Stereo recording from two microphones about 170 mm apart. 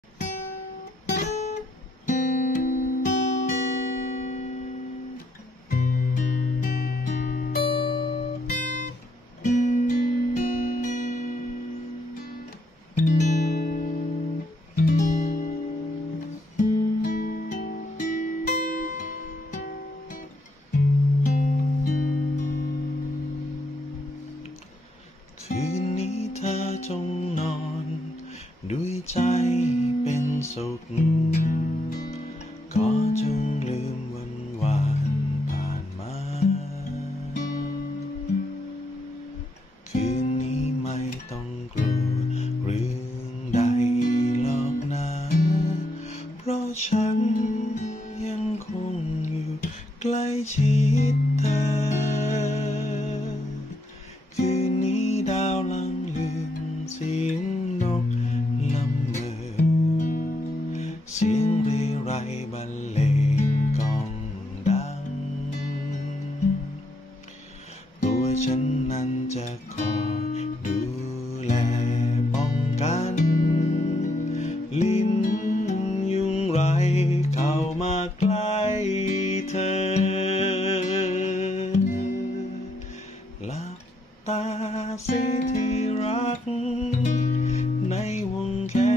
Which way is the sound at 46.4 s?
40° left (ahead or behind).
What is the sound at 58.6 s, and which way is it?
Music, 40° left (ahead or behind).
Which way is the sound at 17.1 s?
55° left (ahead or behind).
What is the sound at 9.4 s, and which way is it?
Guitar, 45° left (ahead or behind).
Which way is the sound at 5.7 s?
55° left (ahead or behind).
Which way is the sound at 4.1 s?
40° left (ahead or behind).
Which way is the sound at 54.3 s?
40° left (ahead or behind).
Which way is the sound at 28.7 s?
40° left (ahead or behind).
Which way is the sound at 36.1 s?
35° left (ahead or behind).